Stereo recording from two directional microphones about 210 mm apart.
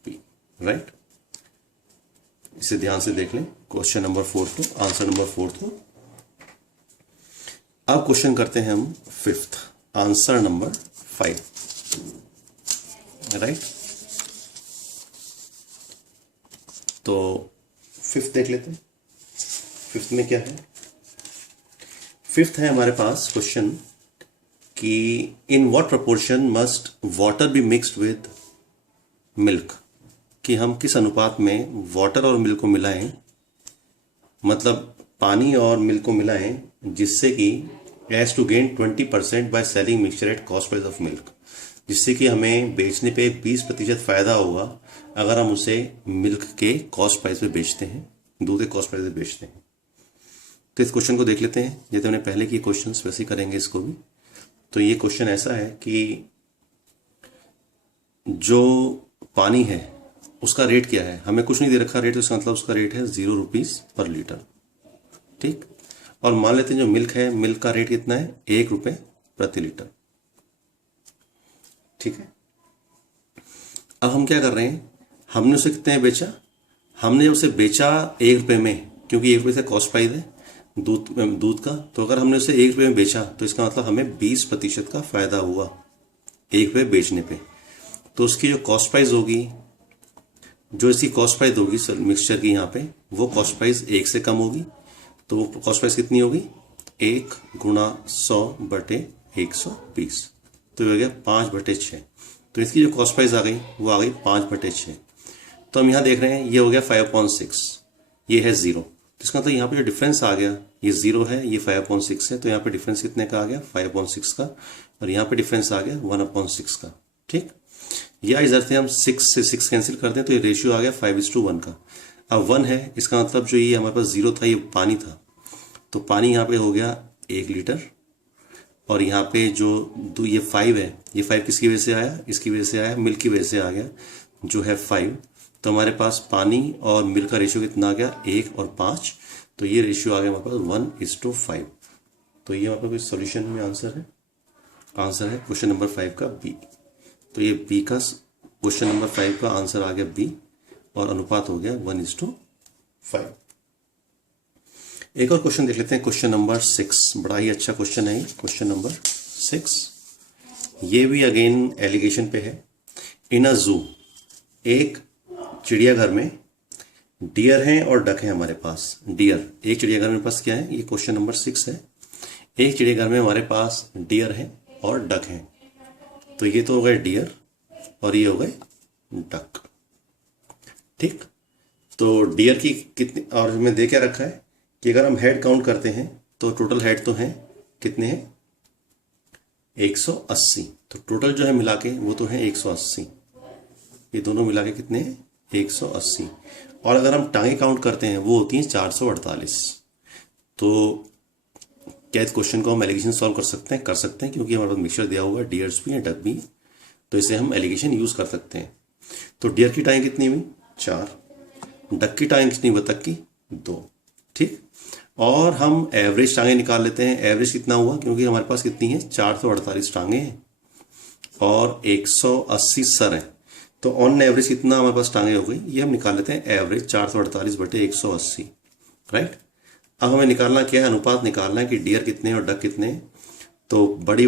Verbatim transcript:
P, right. इसे ध्यान से देख लें, क्वेश्चन नंबर फोर्थ को, आंसर नंबर फोर्थ को। अब क्वेश्चन करते हैं हम fifth, answer number five, right. तो फिफ्थ देख लेते हैं, फिफ्थ में क्या है। फिफ्थ है हमारे पास क्वेश्चन कि in what proportion must water be mixed with milk, कि हम किस अनुपात में वाटर और मिल्क को मिलाएं, मतलब पानी और मिल्क को मिलाएं जिससे कि as to gain twenty percent by selling mixture at cost price of milk, जिससे कि हमें बेचने पे बीस प्रतिशत फायदा होगा अगर हम उसे मिल्क के कॉस्ट प्राइस पे बेचते हैं, दूध के कॉस्ट प्राइस पे बेचते हैं। तो इस क्वेश्चन को देख लेते हैं, जैसे हमने पहले किए क्वेश्चंस वैसे करेंगे इसको भी। तो ये क्वेश्चन ऐसा है कि जो पानी है उसका रेट क्या है, हमें कुछ नहीं दे रखा रेट, तो इसका मतलब उसका रेट है जीरो रुपीज पर लीटर, ठीक। और मान लेते हैं जो मिल्क है, मिल्क का रेट कितना है, एक रुपए प्रति लीटर, ठीक है। अब हम क्या कर रहे हैं, हमने उसे कितने में बेचा, हमने उसे बेचा एक रुपए में, क्योंकि एक रुपये से कॉस्ट प्राइस है दूध दूध का। तो अगर हमने उसे एक रुपये में बेचा तो इसका मतलब हमें बीस प्रतिशत का फायदा हुआ एक रुपये बेचने पे। तो उसकी जो कॉस्ट प्राइस होगी, जो इसकी कॉस्ट प्राइस होगी मिक्सचर की यहाँ पे, वो कॉस्ट प्राइस एक से कम होगी। तो वो कॉस्ट प्राइस कितनी होगी, एक गुणा सौ बटे एक सौ बीस, तो हो गया पाँच बटे छः। तो इसकी जो कॉस्ट प्राइस आ गई वो आ गई पाँच बटे छः। तो हम यहाँ देख रहे हैं ये हो गया फाइव पॉइंट सिक्स, ये है जीरो, तो इसका मतलब यहाँ पे जो डिफरेंस आ गया, ये जीरो है, ये फाइव पॉइंट सिक्स है, तो यहाँ पे डिफरेंस कितने का आ गया, फाइव पॉइंट सिक्स का, और यहाँ पे डिफरेंस आ गया वन अपॉइंट सिक्स का, ठीक। या इधर से हम सिक्स से सिक्स कैंसिल कर दें तो ये रेशियो आ गया फाइव इज टू वन का। अब वन है, इसका मतलब जो ये हमारे पास जीरो था ये पानी था, तो पानी यहाँ पे हो गया एक लीटर, और यहाँ पे जो ये फाइव है, ये फाइव किसकी वजह से आया, इसकी वजह से आया, मिल्क की वजह से आ गया जो है फाइव। तो हमारे पास पानी और मिल्क का रेशियो कितना आ गया, एक और पाँच, तो ये रेशियो आ गया हमारे पास वन इज टू फाइव। तो ये हमारे पास सॉल्यूशन में आंसर है, आंसर है क्वेश्चन नंबर फाइव का बी। तो ये बी का क्वेश्चन नंबर फाइव का आंसर आ गया बी, और अनुपात हो गया वन इज टू फाइव। एक और क्वेश्चन देख लेते हैं, क्वेश्चन नंबर सिक्स, बड़ा ही अच्छा क्वेश्चन है क्वेश्चन नंबर सिक्स। ये भी अगेन एलिगेशन पे है। इन अ जू, एक चिड़ियाघर में डियर हैं और डक हैं हमारे पास। डियर, एक चिड़ियाघर में पास क्या है, ये क्वेश्चन नंबर सिक्स है। एक चिड़ियाघर में हमारे पास डियर हैं और डक हैं, तो ये तो हो गए डियर और ये हो गए डक, ठीक। तो डियर की कितनी, और हमें दे क्या रखा है कि अगर हम हेड काउंट करते हैं तो टोटल हेड तो हैं कितने हैं, एक सौ अस्सी। तो टोटल जो है मिला के वो तो है एक सौ अस्सी, ये दोनों मिला के कितने हैं, एक सौ अस्सी। और अगर हम टांगे काउंट करते हैं वो होती हैं चार सौ अड़तालीस। तो क्या इस क्वेश्चन को हम एलिगेशन सॉल्व कर सकते हैं, कर सकते हैं, क्योंकि हमारे पास मिक्सचर दिया हुआ है, डियर्स भी हैं डक भी, तो इसे हम एलिगेशन यूज कर सकते हैं। तो डियर की टांगे कितनी हुई, चार, डक की टांगे कितनी, बतख की दो, ठीक। और हम एवरेज टांगे निकाल लेते हैं, एवरेज कितना हुआ, क्योंकि हमारे पास कितनी है, चार सौ अड़तालीस टांगे हैं और एक सौ अस्सी सर हैं, तो ऑन एवरेज कितना हमारे पास टांगे हो गई, ये हम निकाल लेते हैं एवरेज चार सौ अड़तालीस बटे एक सौ अस्सी, राइट। अब हमें निकालना क्या है, अनुपात निकालना है कि डियर कितने और डक कितने। तो बड़ी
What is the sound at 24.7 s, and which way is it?
Speech, 50° right (ahead or behind).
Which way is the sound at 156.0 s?
45° right (ahead or behind).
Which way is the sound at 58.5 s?
50° right (ahead or behind).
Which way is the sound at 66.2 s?
50° right (ahead or behind).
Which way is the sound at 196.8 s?
50° right (ahead or behind).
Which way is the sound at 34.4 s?
50° right (ahead or behind).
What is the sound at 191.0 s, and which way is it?
Speech, 45° right (ahead or behind).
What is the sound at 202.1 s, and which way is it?
Speech, 45° right (ahead or behind).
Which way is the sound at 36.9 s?
50° right (ahead or behind).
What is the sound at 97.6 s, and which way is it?
Speech, 45° right (ahead or behind).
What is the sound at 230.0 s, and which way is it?
Speech, 50° right (ahead or behind).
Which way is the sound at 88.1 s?
50° right (ahead or behind).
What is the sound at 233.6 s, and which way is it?
Speech, 45° right (ahead or behind).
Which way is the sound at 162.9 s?
50° right (ahead or behind).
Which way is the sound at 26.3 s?
50° right (ahead or behind).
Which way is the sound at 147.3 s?
50° right (ahead or behind).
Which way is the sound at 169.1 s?
45° right (ahead or behind).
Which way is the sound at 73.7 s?
45° right (ahead or behind).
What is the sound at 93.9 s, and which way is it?
Speech, 45° right (ahead or behind).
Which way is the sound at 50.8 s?
50° right (ahead or behind).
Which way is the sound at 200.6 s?
45° right (ahead or behind).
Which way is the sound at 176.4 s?
45° right (ahead or behind).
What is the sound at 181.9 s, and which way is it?
Speech, 40° right (ahead or behind).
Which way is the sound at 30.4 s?
45° right (ahead or behind).